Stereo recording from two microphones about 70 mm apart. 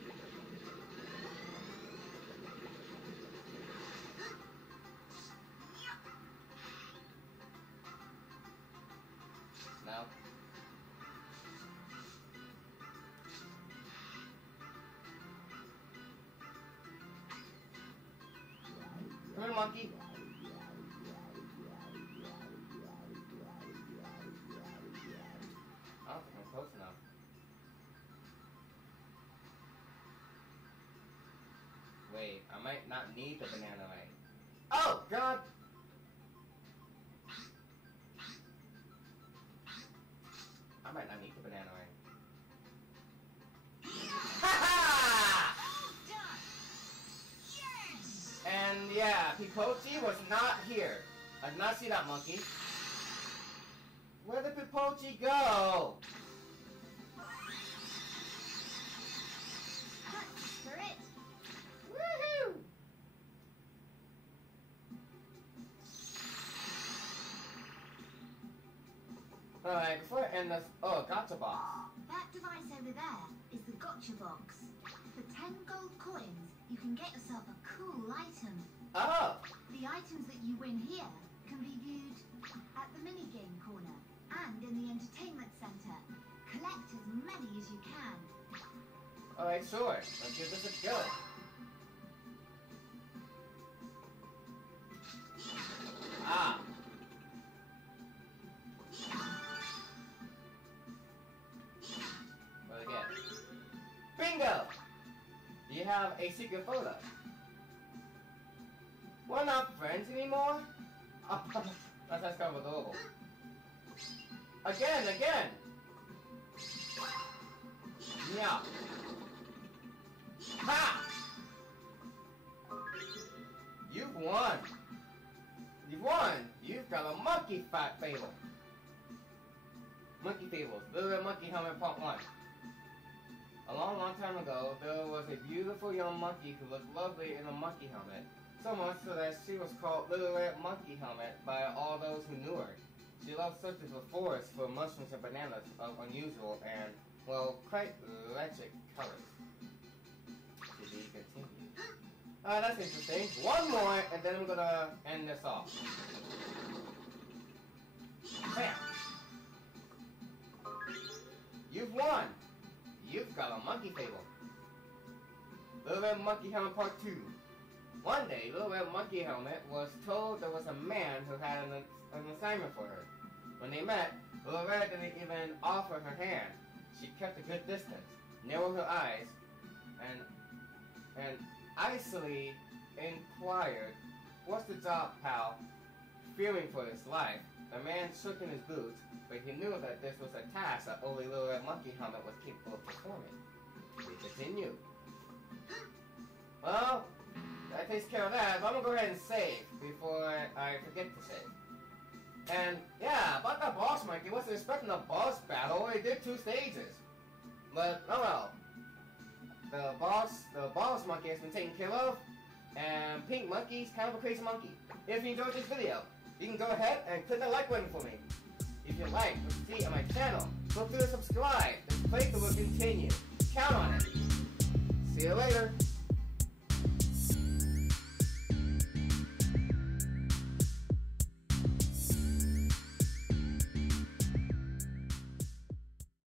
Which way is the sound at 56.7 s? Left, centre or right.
Centre.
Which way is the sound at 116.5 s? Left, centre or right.
Centre.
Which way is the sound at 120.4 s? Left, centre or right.
Centre.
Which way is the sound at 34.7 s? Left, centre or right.
Centre.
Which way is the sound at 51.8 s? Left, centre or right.
Centre.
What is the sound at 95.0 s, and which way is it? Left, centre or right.
Music, centre.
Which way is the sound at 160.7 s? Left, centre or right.
Centre.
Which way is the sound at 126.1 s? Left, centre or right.
Centre.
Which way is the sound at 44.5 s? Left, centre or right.
Centre.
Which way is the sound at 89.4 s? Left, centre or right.
Centre.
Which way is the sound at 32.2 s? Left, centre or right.
Centre.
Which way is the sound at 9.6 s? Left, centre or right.
Centre.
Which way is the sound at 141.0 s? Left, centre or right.
Right.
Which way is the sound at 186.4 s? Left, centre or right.
Centre.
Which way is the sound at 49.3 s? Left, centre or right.
Centre.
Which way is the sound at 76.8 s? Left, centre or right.
Centre.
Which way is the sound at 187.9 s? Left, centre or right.
Centre.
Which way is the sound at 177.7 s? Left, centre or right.
Centre.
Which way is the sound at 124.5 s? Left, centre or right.
Centre.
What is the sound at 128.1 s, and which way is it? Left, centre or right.
Speech, centre.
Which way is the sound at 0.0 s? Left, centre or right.
Centre.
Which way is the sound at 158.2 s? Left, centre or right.
Centre.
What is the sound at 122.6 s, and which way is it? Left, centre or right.
Music, centre.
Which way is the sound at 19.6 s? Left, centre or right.
Centre.